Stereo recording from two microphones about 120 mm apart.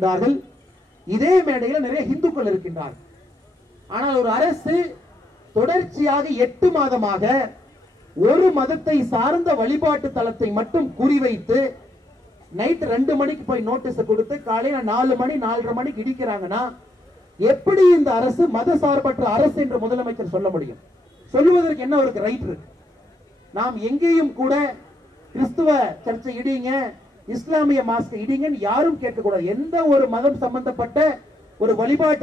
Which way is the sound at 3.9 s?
35° right (ahead or behind).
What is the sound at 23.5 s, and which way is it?
A man's voice, 30° right (ahead or behind).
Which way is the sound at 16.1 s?
30° right (ahead or behind).